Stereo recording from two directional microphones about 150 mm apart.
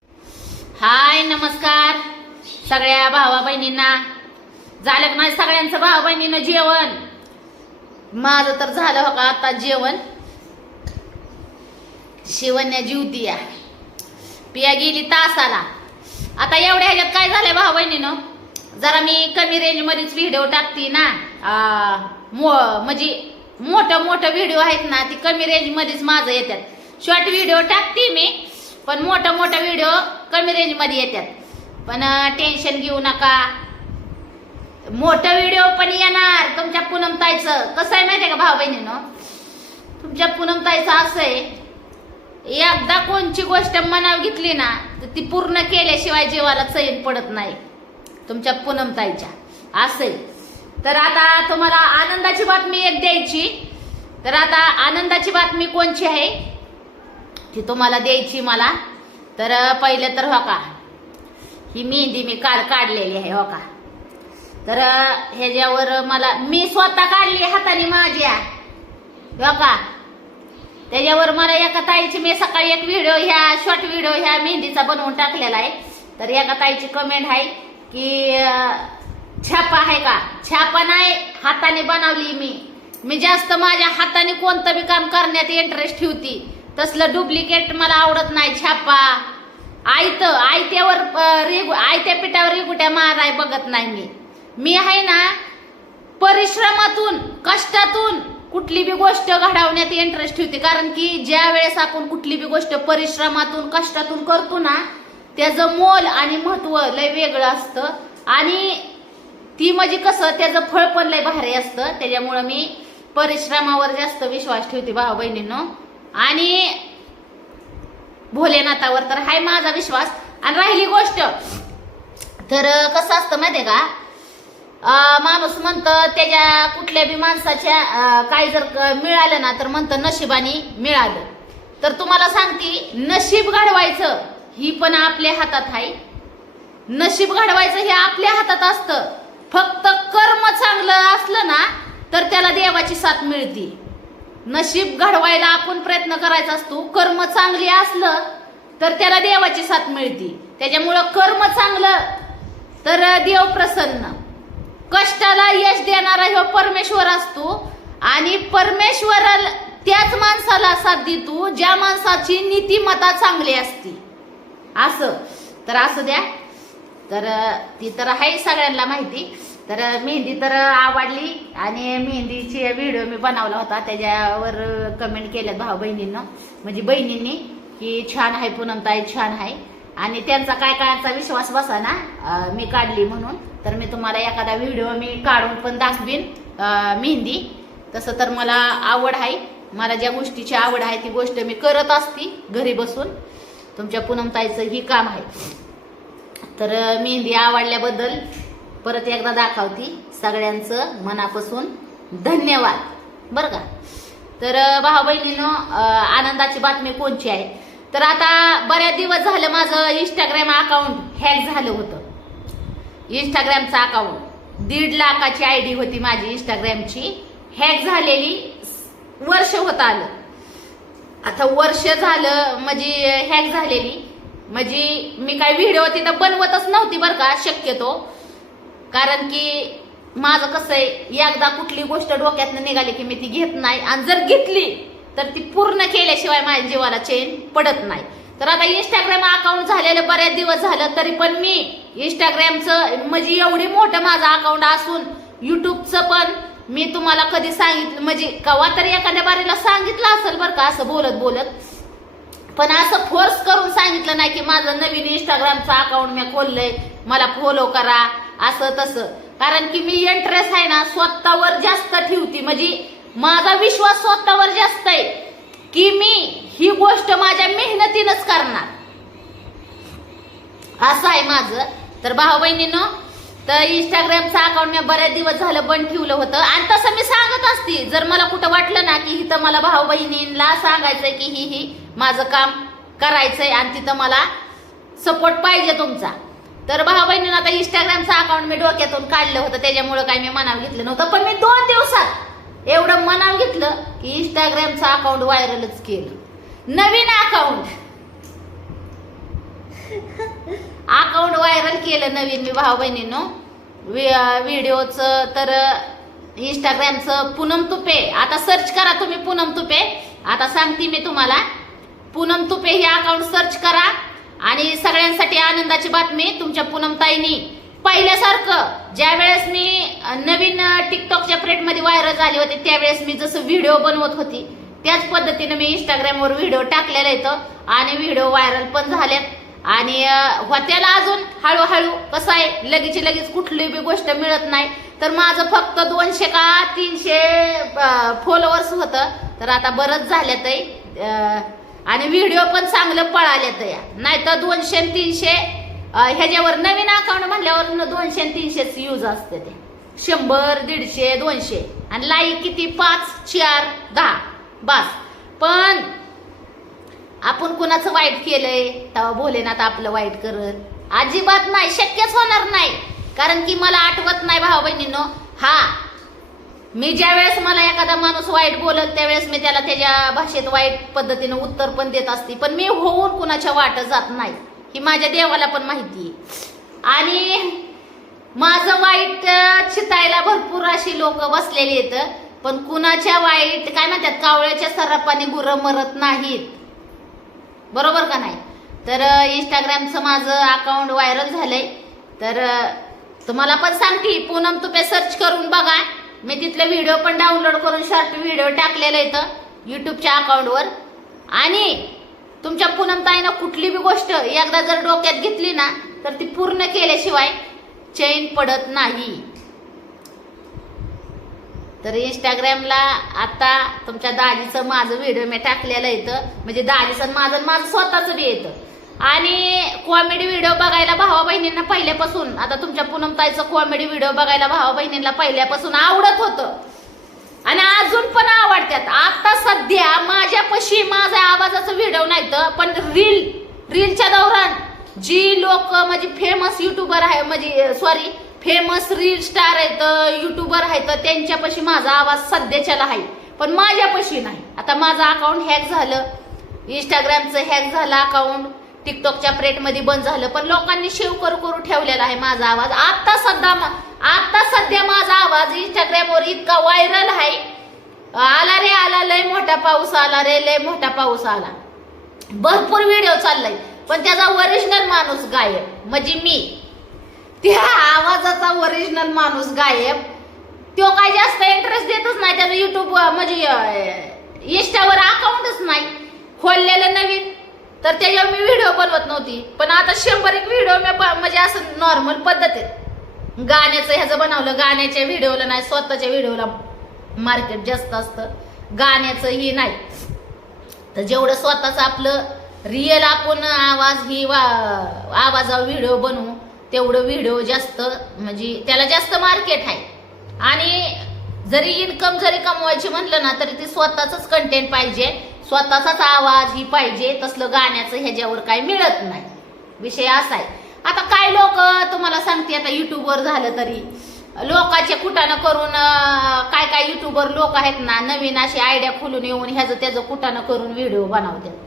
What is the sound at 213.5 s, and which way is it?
A woman's voice, 5° right (ahead or behind).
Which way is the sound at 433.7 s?
Centre (ahead or behind).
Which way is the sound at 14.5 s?
Centre (ahead or behind).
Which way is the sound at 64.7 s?
15° right (ahead or behind).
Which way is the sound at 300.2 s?
Centre (ahead or behind).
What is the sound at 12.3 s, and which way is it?
A woman's voice, centre (ahead or behind).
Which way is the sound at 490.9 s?
Centre (ahead or behind).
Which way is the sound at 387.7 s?
Centre (ahead or behind).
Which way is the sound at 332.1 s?
Centre (ahead or behind).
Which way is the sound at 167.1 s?
5° right (ahead or behind).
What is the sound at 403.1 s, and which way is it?
A woman's voice, 5° right (ahead or behind).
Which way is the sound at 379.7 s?
5° right (ahead or behind).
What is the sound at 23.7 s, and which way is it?
A woman's voice, 5° right (ahead or behind).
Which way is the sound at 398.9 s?
Centre (ahead or behind).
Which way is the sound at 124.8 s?
5° right (ahead or behind).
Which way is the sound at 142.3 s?
5° right (ahead or behind).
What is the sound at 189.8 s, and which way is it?
A woman's voice, centre (ahead or behind).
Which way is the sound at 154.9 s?
Centre (ahead or behind).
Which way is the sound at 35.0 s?
5° right (ahead or behind).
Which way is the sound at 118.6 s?
Centre (ahead or behind).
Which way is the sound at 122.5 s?
5° right (ahead or behind).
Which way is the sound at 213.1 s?
5° right (ahead or behind).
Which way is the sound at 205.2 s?
15° right (ahead or behind).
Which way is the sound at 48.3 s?
Centre (ahead or behind).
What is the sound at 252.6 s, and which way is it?
A woman's voice, 10° right (ahead or behind).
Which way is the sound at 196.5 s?
10° right (ahead or behind).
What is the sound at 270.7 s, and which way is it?
A woman's voice, 10° right (ahead or behind).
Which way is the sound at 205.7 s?
5° right (ahead or behind).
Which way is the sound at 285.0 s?
5° right (ahead or behind).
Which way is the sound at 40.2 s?
5° right (ahead or behind).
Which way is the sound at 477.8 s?
Centre (ahead or behind).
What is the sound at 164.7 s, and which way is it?
A woman's voice, 10° right (ahead or behind).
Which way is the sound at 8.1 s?
5° left (ahead or behind).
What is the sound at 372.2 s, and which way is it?
A woman's voice, centre (ahead or behind).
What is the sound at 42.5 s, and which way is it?
A woman's voice, centre (ahead or behind).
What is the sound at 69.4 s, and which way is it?
Speech, 10° right (ahead or behind).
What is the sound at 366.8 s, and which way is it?
A woman's voice, 10° right (ahead or behind).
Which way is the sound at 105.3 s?
5° right (ahead or behind).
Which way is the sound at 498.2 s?
Centre (ahead or behind).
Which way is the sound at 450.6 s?
5° right (ahead or behind).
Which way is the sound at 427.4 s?
Centre (ahead or behind).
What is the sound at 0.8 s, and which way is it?
A woman's voice, centre (ahead or behind).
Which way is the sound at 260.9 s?
10° right (ahead or behind).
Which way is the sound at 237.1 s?
Centre (ahead or behind).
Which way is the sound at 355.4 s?
Centre (ahead or behind).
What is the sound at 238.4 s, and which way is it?
A woman's voice, 5° right (ahead or behind).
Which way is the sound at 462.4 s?
Centre (ahead or behind).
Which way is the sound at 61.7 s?
10° right (ahead or behind).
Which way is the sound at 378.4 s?
5° right (ahead or behind).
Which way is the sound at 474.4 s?
5° right (ahead or behind).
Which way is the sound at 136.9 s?
5° right (ahead or behind).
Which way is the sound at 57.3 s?
10° right (ahead or behind).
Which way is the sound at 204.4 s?
Centre (ahead or behind).